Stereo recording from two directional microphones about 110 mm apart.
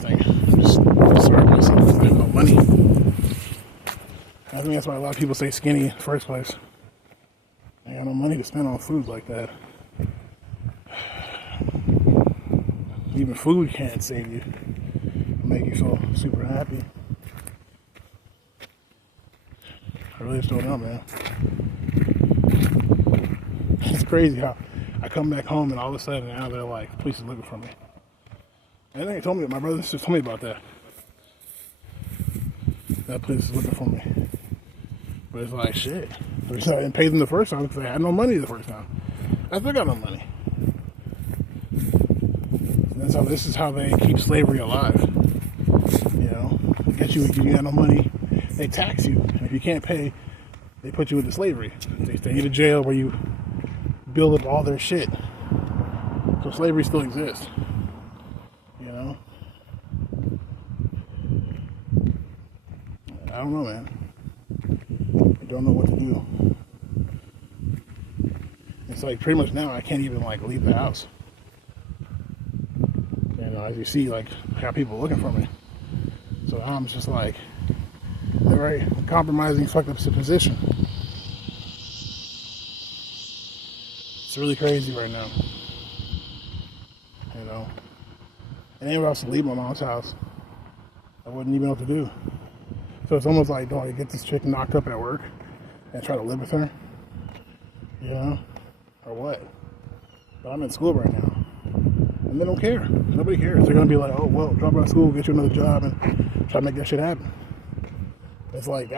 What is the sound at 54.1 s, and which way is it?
Speech, 30° left (ahead or behind).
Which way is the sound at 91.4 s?
35° left (ahead or behind).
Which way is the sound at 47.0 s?
30° left (ahead or behind).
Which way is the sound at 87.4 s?
35° left (ahead or behind).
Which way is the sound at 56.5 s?
20° left (ahead or behind).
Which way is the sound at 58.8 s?
35° left (ahead or behind).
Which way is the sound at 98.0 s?
35° left (ahead or behind).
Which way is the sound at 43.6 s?
20° left (ahead or behind).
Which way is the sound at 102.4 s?
30° left (ahead or behind).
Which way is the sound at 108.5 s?
25° left (ahead or behind).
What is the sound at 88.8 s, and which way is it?
A man's voice, 40° left (ahead or behind).